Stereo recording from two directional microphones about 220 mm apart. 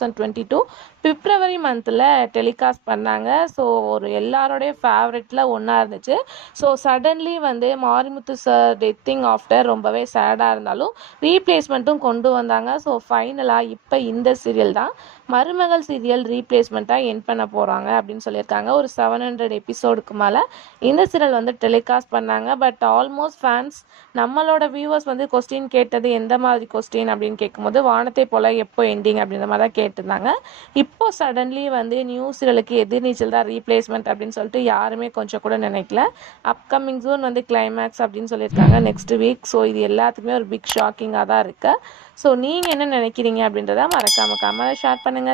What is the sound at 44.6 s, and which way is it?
Speech, 20° right (ahead or behind).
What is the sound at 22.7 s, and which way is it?
Speech, 30° right (ahead or behind).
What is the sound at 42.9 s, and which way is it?
Speech, 25° right (ahead or behind).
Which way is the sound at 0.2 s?
25° right (ahead or behind).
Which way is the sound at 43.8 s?
Centre (ahead or behind).